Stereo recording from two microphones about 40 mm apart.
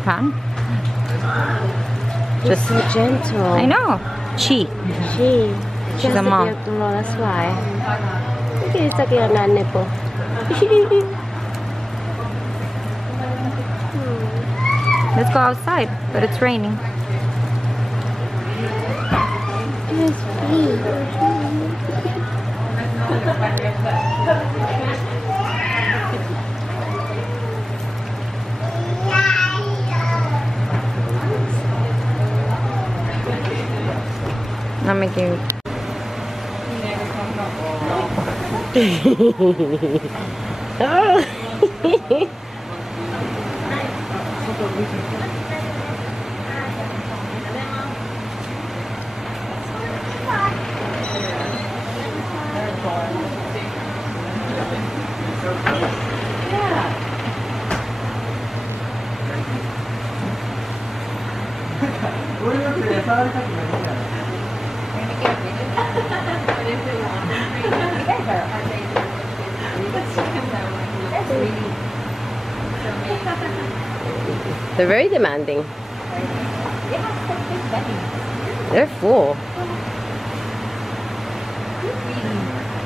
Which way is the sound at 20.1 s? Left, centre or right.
Centre.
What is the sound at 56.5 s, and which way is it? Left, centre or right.
Vehicle, centre.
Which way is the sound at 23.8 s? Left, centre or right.
Centre.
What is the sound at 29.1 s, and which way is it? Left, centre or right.
Meow, centre.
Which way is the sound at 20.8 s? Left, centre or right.
Centre.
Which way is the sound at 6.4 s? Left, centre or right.
Left.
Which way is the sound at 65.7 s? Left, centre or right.
Centre.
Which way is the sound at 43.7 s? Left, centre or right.
Centre.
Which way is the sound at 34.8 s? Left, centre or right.
Centre.